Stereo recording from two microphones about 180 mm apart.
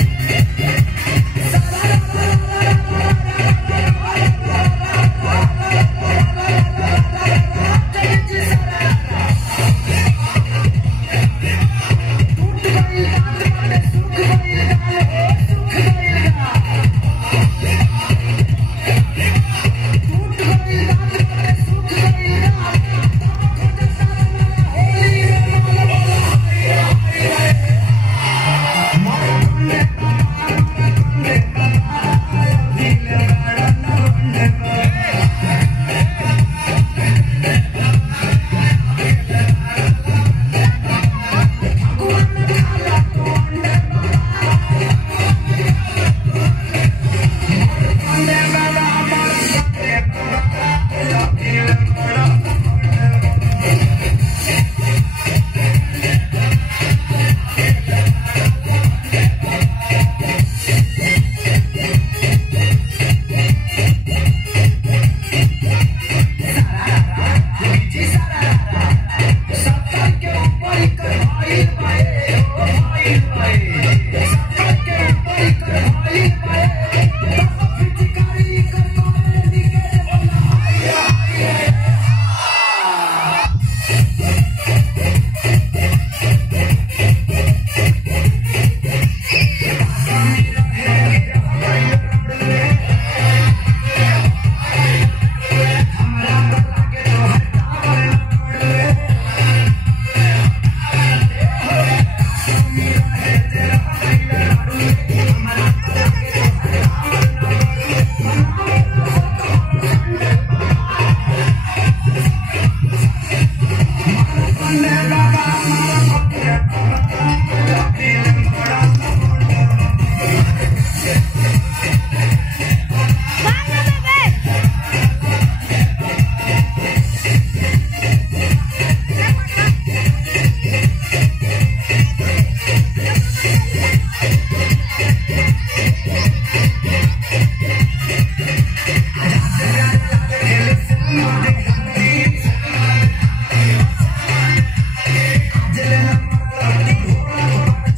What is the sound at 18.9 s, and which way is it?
Music, 55° right (ahead or behind).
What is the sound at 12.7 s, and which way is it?
Music, 60° right (ahead or behind).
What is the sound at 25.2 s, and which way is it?
Music, 55° right (ahead or behind).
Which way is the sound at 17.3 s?
55° right (ahead or behind).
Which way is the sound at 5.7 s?
55° right (ahead or behind).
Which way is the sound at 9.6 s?
55° right (ahead or behind).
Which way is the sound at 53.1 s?
55° right (ahead or behind).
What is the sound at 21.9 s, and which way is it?
Music, 55° right (ahead or behind).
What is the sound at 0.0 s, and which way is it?
Music, 55° right (ahead or behind).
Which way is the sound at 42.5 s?
55° right (ahead or behind).